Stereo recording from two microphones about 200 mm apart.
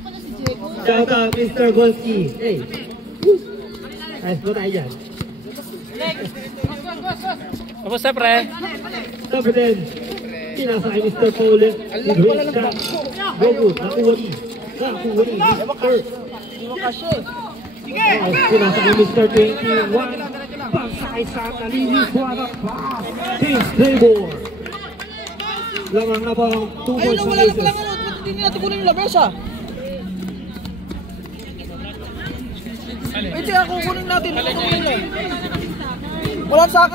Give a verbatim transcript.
Shout out Mister Golski. Hey. Ayos po tayo dyan. Kamusta pre? Sabi din. Pinasa kay Mister Paul. Great shot. Gogo. Nakuha ni. Nakuha ni. Mister. Pinasa kay Mister twenty-one. Pangsakay sa nalinis. What a pass. James Claymore. Lamang na pang two points sa Aces. Hindi natin kunin yung labers ah. Ito ako kunin natin. Wala sa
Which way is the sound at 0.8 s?
50° right (ahead or behind).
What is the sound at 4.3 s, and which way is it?
Speech, 20° right (ahead or behind).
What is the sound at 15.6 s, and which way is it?
Speech, 20° right (ahead or behind).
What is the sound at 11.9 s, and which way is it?
A man's voice, 55° left (ahead or behind).